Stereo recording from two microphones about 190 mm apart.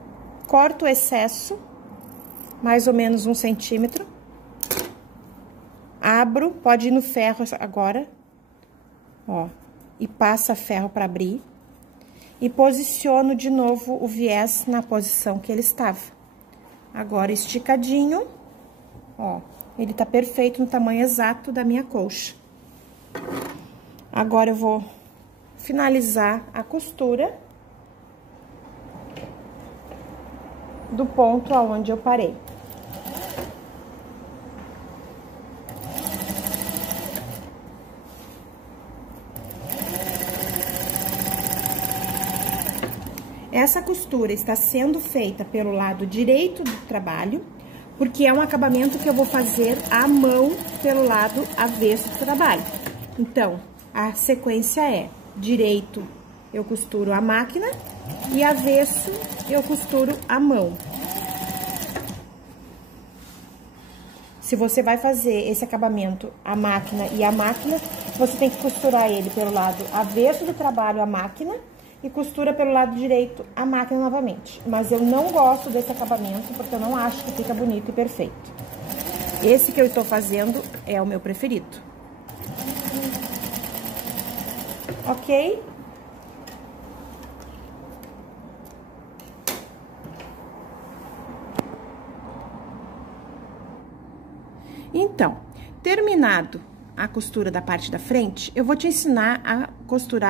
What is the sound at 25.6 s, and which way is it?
A woman's voice, 60° right (ahead or behind).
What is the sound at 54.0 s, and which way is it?
Speech, 50° right (ahead or behind).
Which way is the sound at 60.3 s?
45° right (ahead or behind).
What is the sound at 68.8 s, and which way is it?
A woman's voice, 35° right (ahead or behind).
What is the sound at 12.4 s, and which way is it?
A woman's voice, 45° right (ahead or behind).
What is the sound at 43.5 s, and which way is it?
A woman's voice, 60° right (ahead or behind).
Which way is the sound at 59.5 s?
40° right (ahead or behind).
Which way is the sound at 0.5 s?
45° right (ahead or behind).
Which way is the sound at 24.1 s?
45° right (ahead or behind).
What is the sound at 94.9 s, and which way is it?
A woman's voice, 60° right (ahead or behind).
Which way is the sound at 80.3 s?
60° right (ahead or behind).